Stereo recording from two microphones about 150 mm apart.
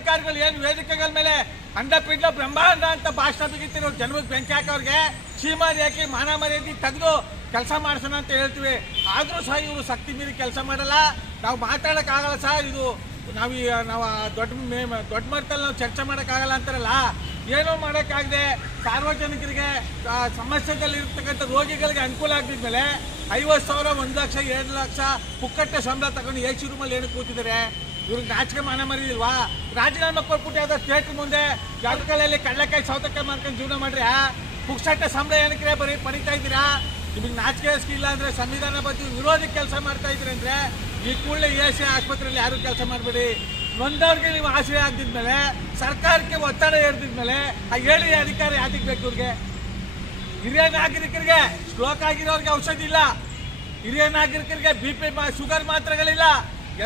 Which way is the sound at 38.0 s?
10° right (ahead or behind).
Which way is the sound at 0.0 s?
40° right (ahead or behind).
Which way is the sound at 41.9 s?
10° right (ahead or behind).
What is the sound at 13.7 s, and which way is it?
A man's voice, 10° right (ahead or behind).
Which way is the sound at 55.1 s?
10° right (ahead or behind).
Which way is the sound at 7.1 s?
10° right (ahead or behind).